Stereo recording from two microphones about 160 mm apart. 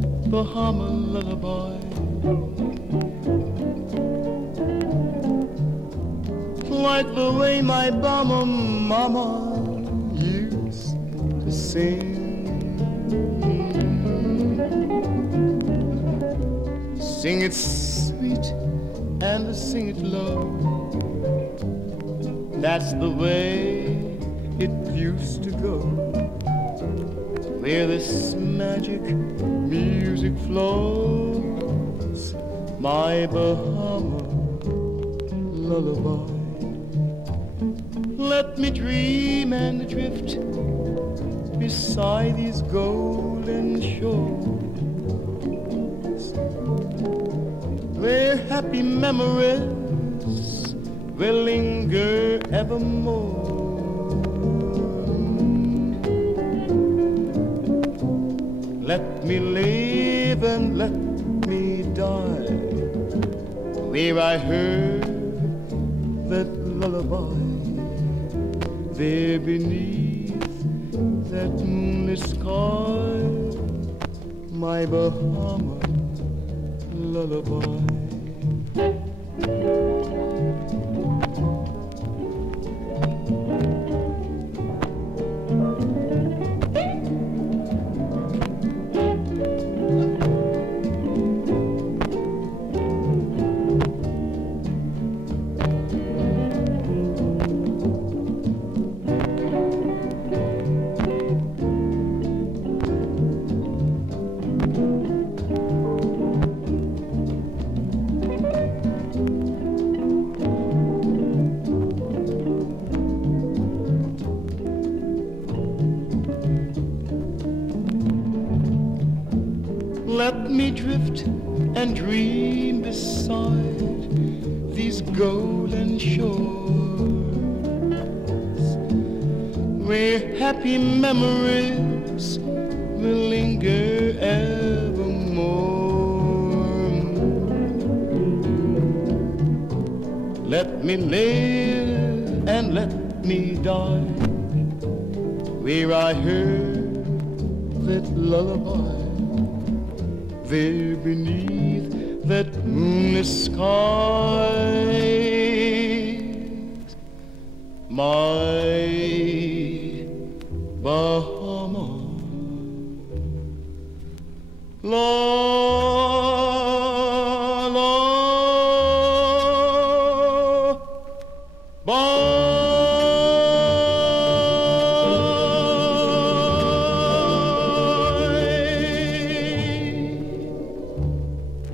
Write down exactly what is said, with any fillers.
Bahama lullaby. Like the way my Bahama mama used to sing. Sing it sweet and sing it low. That's the way it used to go. Where this magic music flows, my Bahama lullaby. Let me dream and drift beside these golden shores, where happy memories will linger evermore. Let me live and let me die where I heard that lullaby, there beneath that moonlit sky, my Bahama lullaby. Let me drift and dream beside these golden shores, where happy memories will linger evermore. Let me live and let me die where I heard that lullaby, there beneath that moonlit sky, my Bahama lullaby.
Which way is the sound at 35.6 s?
20° right (ahead or behind).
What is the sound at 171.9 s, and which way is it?
Music, 10° right (ahead or behind).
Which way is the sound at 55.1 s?
15° right (ahead or behind).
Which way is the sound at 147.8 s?
25° right (ahead or behind).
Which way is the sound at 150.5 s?
5° right (ahead or behind).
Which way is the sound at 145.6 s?
10° right (ahead or behind).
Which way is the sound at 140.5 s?
5° right (ahead or behind).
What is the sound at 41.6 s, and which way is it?
Music, 10° right (ahead or behind).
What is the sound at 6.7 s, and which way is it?
Music, 5° right (ahead or behind).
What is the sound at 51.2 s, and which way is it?
Music, 15° right (ahead or behind).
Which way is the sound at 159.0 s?
Centre (ahead or behind).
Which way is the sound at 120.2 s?
Centre (ahead or behind).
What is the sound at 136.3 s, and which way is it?
Music, 10° right (ahead or behind).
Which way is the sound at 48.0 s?
20° right (ahead or behind).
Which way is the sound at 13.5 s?
10° right (ahead or behind).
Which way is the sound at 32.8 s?
10° right (ahead or behind).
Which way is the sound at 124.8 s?
5° left (ahead or behind).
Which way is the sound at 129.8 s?
5° left (ahead or behind).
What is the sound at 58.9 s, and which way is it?
Music, 10° right (ahead or behind).